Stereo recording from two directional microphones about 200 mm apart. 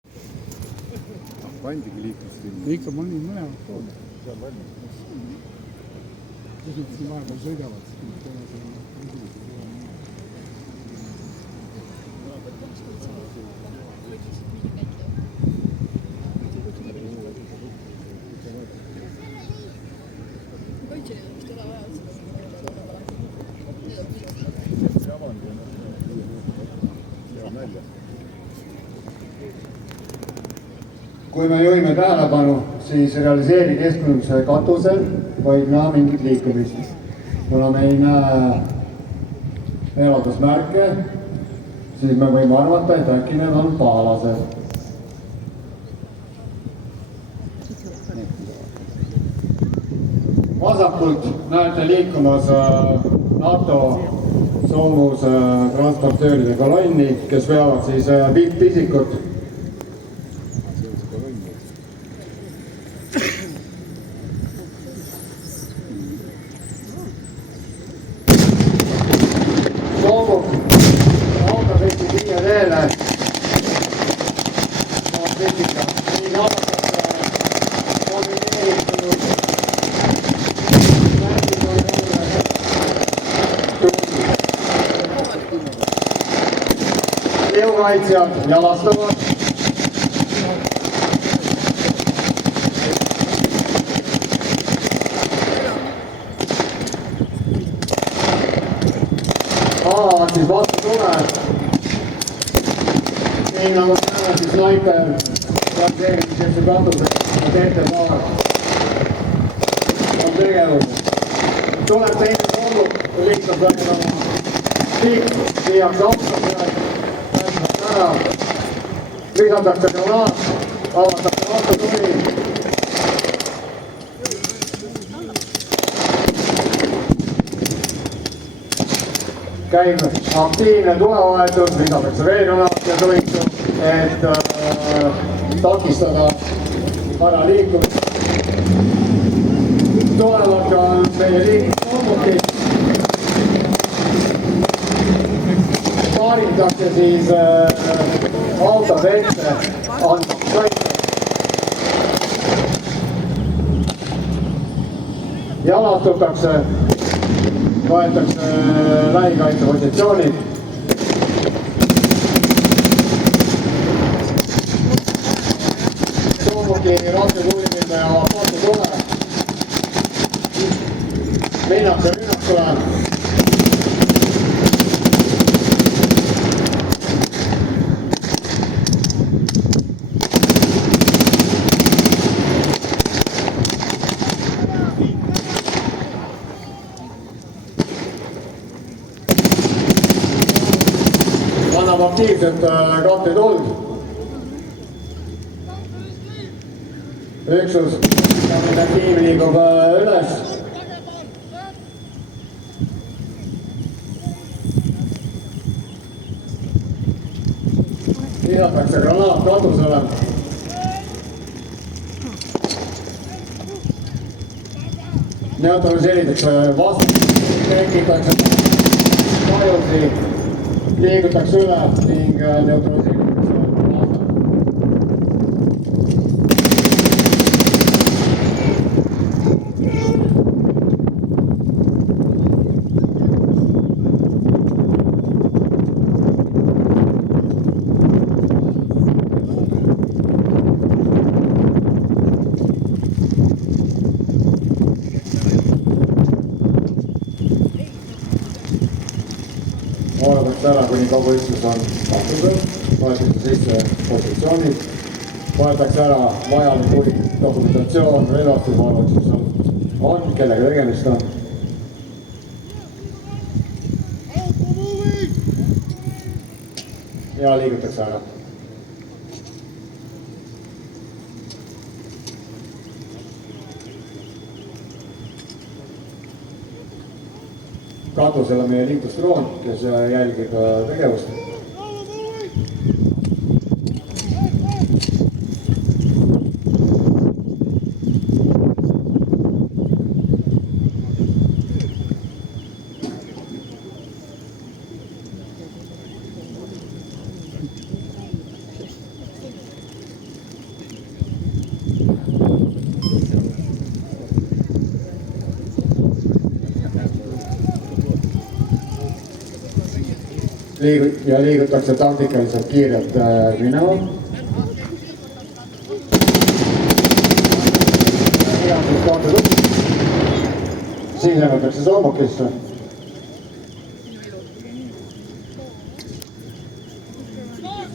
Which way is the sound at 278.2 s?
35° right (ahead or behind).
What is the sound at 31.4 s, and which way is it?
A man's voice, 35° left (ahead or behind).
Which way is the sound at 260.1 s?
35° right (ahead or behind).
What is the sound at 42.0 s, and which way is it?
A man's voice, 35° right (ahead or behind).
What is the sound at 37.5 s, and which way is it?
A man's voice, 40° right (ahead or behind).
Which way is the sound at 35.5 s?
25° right (ahead or behind).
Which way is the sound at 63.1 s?
50° left (ahead or behind).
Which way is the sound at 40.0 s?
40° right (ahead or behind).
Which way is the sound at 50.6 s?
35° right (ahead or behind).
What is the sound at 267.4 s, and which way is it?
A man's voice, 35° right (ahead or behind).